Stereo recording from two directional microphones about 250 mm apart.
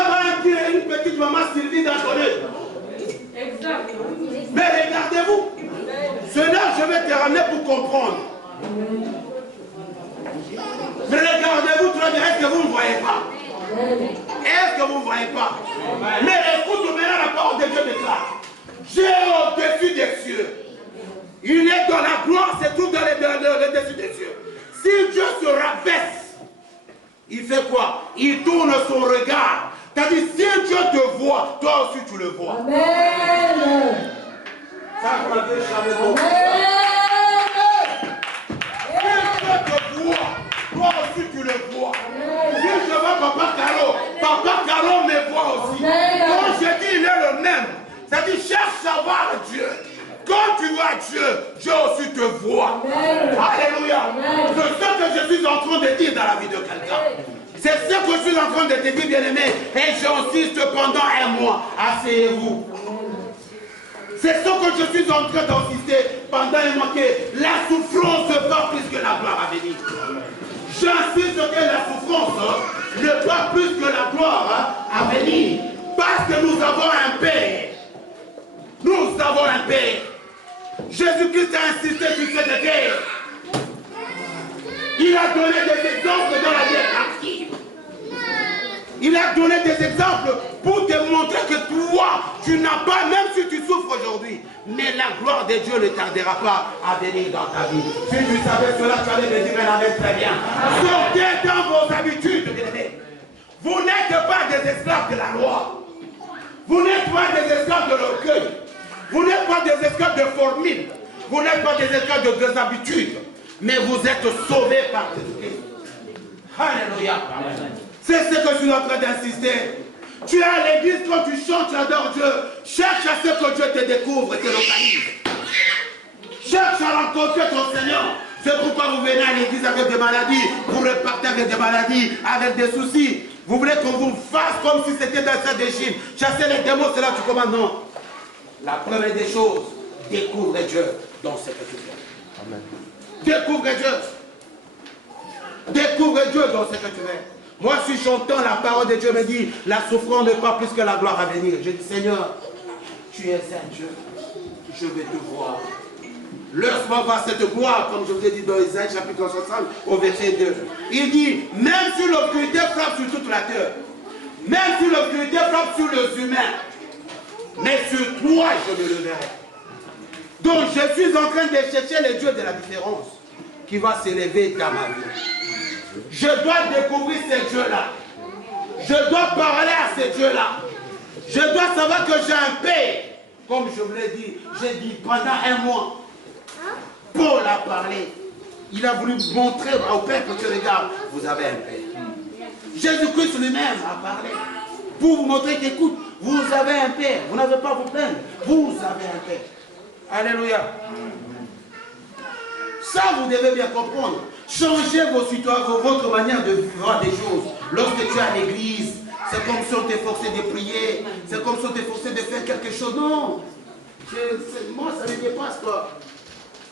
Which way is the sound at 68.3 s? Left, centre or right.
Centre.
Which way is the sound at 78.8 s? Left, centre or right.
Centre.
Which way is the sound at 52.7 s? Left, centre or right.
Centre.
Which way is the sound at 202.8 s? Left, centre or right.
Centre.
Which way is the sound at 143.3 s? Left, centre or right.
Centre.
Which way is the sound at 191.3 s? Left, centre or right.
Centre.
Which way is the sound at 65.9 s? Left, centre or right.
Centre.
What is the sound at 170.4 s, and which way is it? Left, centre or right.
A man's voice, centre.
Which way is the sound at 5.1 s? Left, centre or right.
Centre.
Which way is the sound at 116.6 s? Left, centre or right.
Centre.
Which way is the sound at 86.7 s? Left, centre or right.
Centre.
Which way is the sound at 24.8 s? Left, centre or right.
Centre.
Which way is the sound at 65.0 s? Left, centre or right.
Centre.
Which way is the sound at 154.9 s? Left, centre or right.
Centre.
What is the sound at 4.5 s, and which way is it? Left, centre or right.
Crowd, centre.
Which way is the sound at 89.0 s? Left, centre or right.
Centre.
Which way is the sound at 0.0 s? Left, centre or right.
Centre.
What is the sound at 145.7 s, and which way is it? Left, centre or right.
A man's voice, centre.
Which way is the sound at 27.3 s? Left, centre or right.
Centre.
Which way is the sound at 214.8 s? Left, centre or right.
Centre.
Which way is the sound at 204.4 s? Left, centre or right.
Centre.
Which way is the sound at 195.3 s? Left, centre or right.
Centre.